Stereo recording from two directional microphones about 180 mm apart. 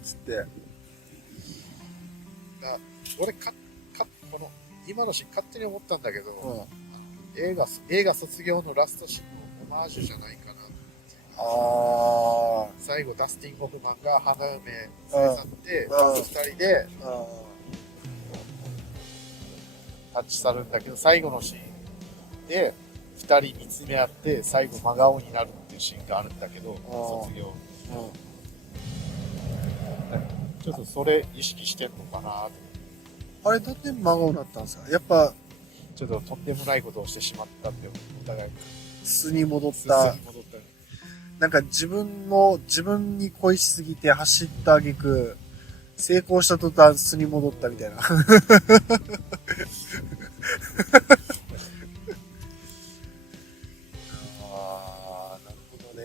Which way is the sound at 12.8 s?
60° right (ahead or behind).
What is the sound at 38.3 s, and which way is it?
Speech, 35° right (ahead or behind).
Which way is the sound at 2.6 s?
60° right (ahead or behind).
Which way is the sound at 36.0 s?
30° right (ahead or behind).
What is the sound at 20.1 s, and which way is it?
Speech, 35° right (ahead or behind).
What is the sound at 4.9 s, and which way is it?
Speech, 60° right (ahead or behind).